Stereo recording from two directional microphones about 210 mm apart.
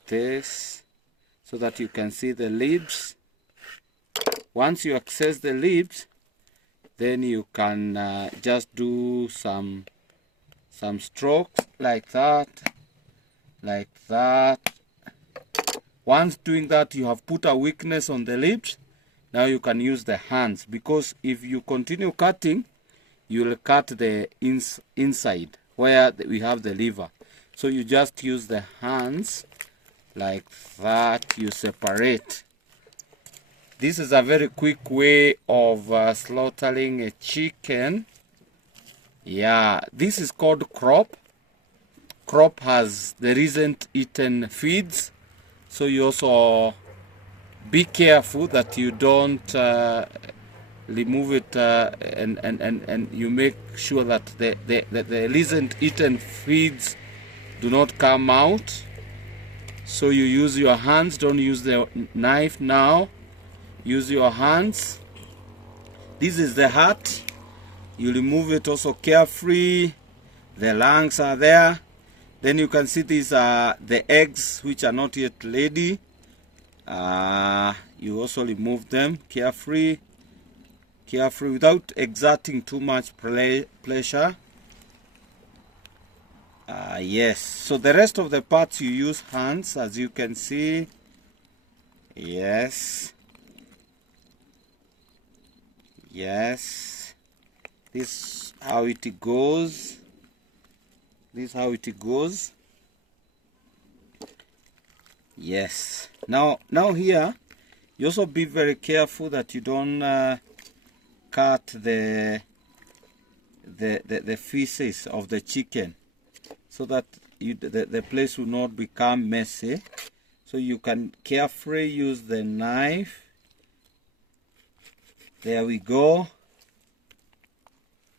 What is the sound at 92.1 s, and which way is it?
Speech, 60° right (ahead or behind).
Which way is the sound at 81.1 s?
60° right (ahead or behind).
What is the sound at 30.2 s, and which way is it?
Speech, 60° right (ahead or behind).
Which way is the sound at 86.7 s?
60° right (ahead or behind).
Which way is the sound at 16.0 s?
55° right (ahead or behind).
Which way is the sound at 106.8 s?
60° right (ahead or behind).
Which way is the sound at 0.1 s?
60° right (ahead or behind).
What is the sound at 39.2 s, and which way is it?
Speech, 60° right (ahead or behind).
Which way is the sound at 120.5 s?
55° right (ahead or behind).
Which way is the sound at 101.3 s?
55° right (ahead or behind).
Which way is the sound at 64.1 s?
60° right (ahead or behind).